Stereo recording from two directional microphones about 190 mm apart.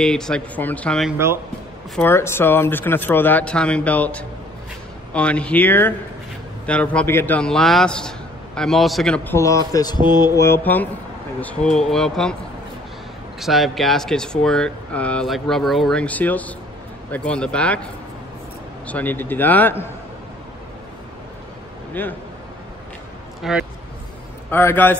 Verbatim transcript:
It's like performance timing belt for it. So I'm just gonna throw that timing belt on here. That'll probably get done last. I'm also gonna pull off this whole oil pump, like this whole oil pump, because I have gaskets for it, uh, like rubber O-ring seals that go in the back. So I need to do that. Yeah. All right. All right, guys.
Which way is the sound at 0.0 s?
5° left (ahead or behind).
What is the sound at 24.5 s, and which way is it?
A man's voice, 10° left (ahead or behind).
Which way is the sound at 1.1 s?
15° right (ahead or behind).